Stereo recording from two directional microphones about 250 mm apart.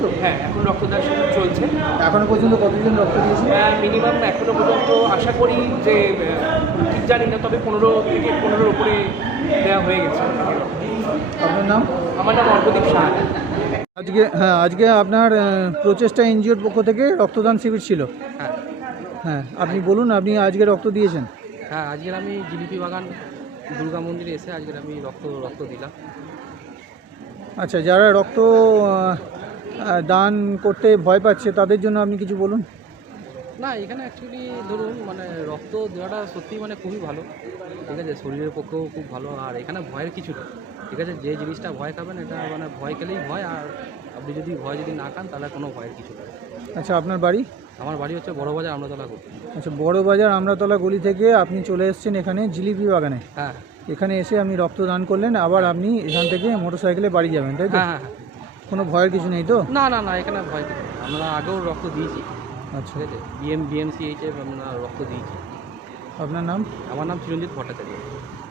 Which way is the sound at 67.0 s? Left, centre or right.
Centre.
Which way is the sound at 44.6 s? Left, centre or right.
Centre.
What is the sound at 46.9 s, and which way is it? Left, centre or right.
A man's voice, centre.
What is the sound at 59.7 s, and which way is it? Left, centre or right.
Speech, centre.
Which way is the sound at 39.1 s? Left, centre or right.
Centre.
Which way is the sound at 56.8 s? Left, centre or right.
Centre.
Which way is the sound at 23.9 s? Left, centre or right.
Centre.